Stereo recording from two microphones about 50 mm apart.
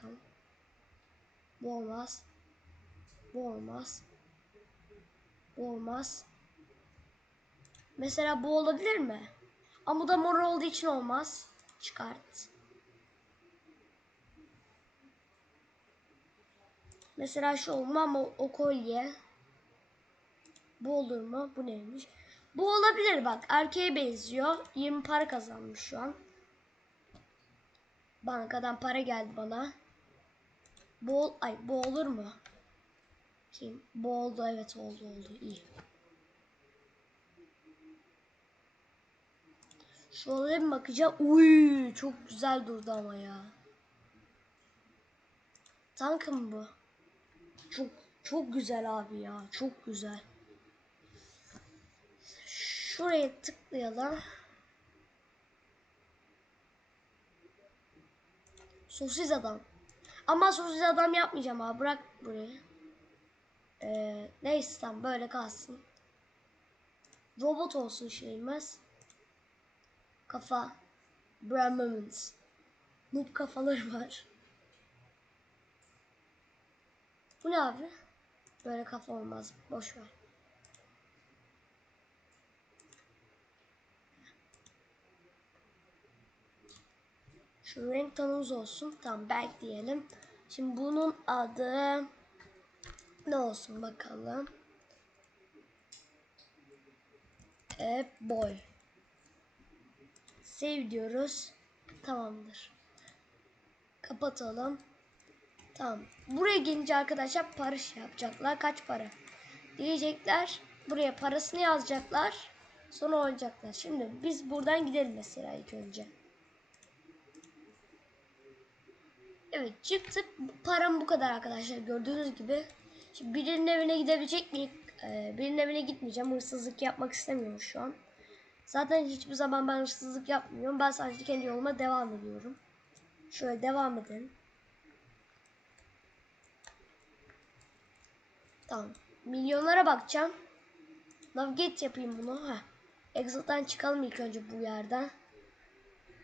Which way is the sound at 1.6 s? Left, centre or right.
Centre.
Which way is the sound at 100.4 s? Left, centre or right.
Centre.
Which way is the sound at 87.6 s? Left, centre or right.
Centre.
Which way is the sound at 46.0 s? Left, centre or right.
Centre.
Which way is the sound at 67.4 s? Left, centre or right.
Centre.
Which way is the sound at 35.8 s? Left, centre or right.
Centre.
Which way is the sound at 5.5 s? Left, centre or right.
Centre.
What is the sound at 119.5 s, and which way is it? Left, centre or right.
A woman's voice, centre.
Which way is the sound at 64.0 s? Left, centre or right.
Centre.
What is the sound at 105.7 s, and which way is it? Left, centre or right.
A woman's voice, centre.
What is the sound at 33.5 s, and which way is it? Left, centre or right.
A woman's voice, centre.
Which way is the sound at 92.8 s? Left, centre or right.
Right.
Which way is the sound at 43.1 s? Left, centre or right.
Centre.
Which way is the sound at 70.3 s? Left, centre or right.
Centre.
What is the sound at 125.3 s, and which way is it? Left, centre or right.
Speech, centre.